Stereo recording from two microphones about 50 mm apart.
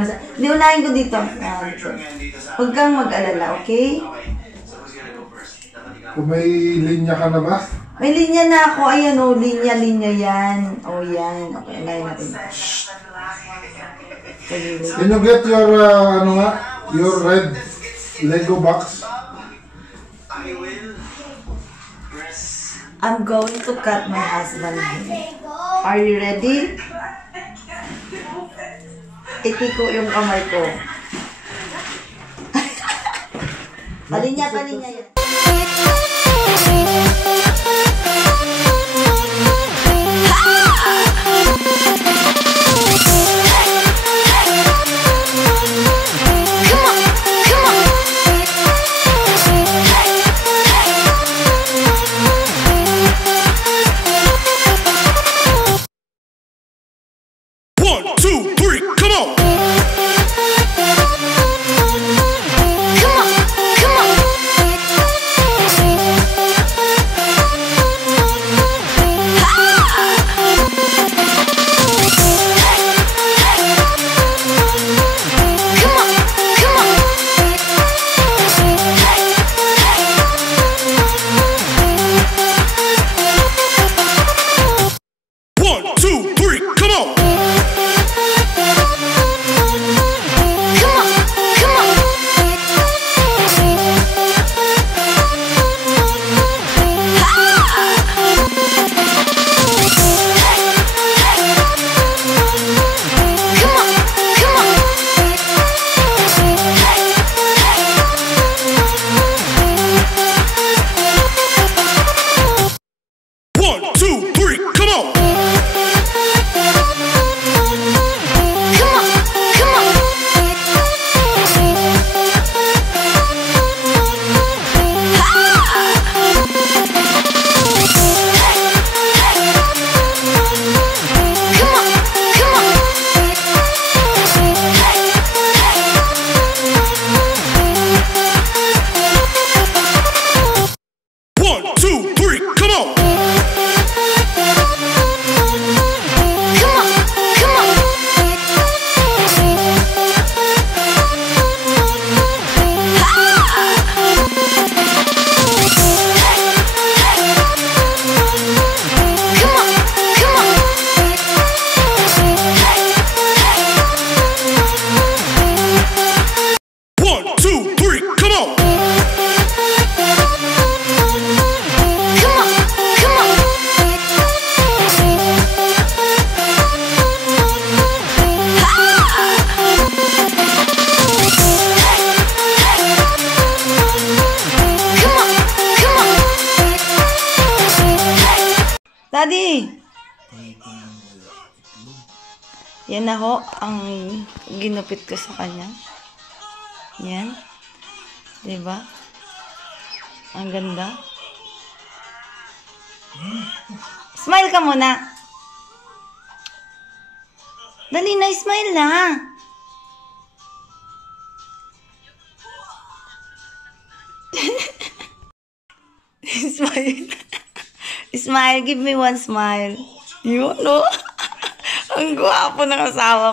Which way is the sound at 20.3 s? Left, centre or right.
Centre.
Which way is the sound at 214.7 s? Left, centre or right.
Centre.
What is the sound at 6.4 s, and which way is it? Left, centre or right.
A woman's voice, centre.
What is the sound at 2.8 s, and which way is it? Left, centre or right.
A woman's voice, centre.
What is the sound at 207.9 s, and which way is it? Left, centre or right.
A woman's voice, centre.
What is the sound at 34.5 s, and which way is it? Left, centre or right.
Music, centre.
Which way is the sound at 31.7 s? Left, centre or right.
Centre.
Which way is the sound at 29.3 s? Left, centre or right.
Centre.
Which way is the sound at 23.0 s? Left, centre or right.
Centre.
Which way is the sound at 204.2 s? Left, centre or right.
Centre.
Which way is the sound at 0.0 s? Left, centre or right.
Centre.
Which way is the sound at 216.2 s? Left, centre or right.
Centre.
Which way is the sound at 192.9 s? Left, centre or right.
Centre.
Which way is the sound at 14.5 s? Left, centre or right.
Centre.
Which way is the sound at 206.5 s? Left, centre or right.
Centre.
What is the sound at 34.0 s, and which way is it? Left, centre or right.
A child's voice, centre.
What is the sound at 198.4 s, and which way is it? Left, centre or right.
Speech, centre.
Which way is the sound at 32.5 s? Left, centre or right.
Centre.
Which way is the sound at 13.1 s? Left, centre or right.
Centre.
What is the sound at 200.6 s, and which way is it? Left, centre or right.
Speech, centre.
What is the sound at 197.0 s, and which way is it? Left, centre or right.
Speech, centre.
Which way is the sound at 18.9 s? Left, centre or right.
Left.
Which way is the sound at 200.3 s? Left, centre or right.
Centre.